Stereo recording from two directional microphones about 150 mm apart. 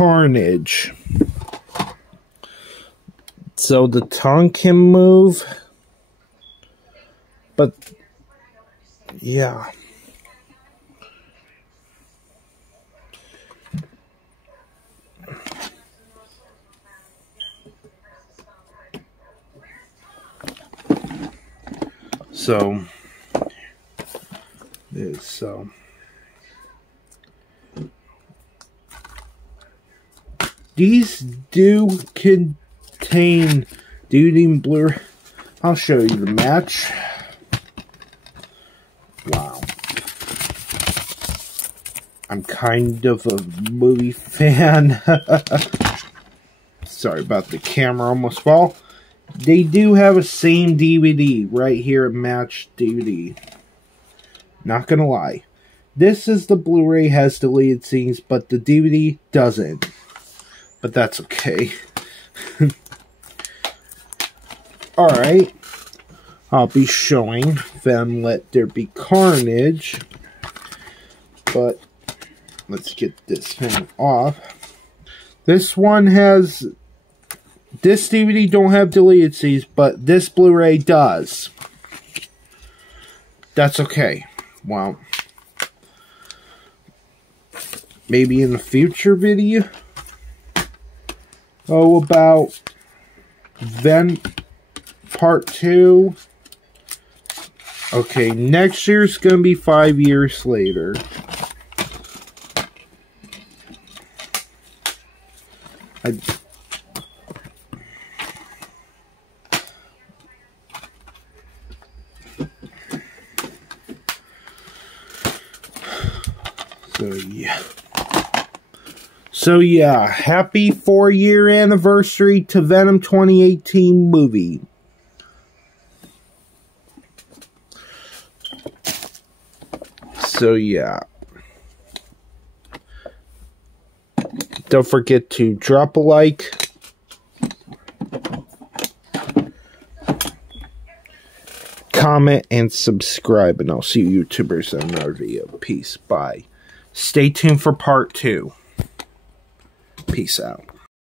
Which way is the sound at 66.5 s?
20° right (ahead or behind).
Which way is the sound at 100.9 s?
60° left (ahead or behind).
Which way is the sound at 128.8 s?
90° right.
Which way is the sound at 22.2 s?
Centre (ahead or behind).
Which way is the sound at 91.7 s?
20° left (ahead or behind).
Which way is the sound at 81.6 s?
40° left (ahead or behind).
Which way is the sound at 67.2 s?
5° right (ahead or behind).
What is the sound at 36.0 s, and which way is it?
Speech, 50° left (ahead or behind).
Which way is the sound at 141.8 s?
10° left (ahead or behind).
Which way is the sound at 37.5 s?
75° left (ahead or behind).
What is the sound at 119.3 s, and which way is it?
Speech, 5° right (ahead or behind).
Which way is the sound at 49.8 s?
5° left (ahead or behind).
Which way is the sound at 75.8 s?
15° right (ahead or behind).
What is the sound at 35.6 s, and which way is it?
Speech, 25° left (ahead or behind).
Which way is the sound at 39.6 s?
90° left.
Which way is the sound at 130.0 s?
30° left (ahead or behind).